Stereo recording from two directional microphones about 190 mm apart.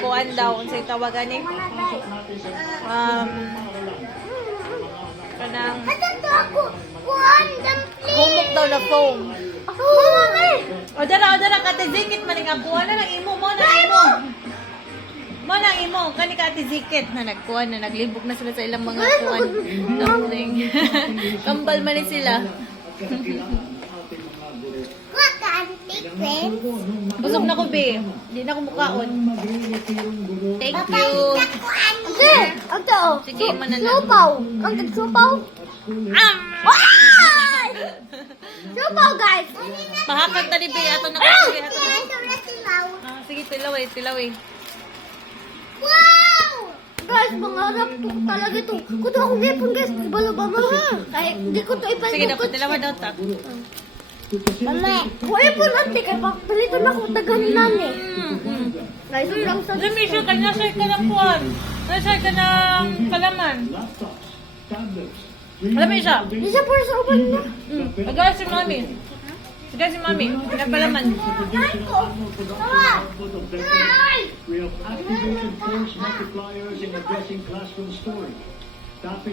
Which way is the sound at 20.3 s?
Centre (ahead or behind).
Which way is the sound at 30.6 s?
Centre (ahead or behind).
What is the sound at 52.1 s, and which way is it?
A woman's voice, centre (ahead or behind).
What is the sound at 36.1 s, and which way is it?
Cat, centre (ahead or behind).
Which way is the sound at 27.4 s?
5° left (ahead or behind).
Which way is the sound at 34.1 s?
15° left (ahead or behind).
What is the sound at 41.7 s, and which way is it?
Children playing, 10° right (ahead or behind).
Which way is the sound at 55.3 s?
15° left (ahead or behind).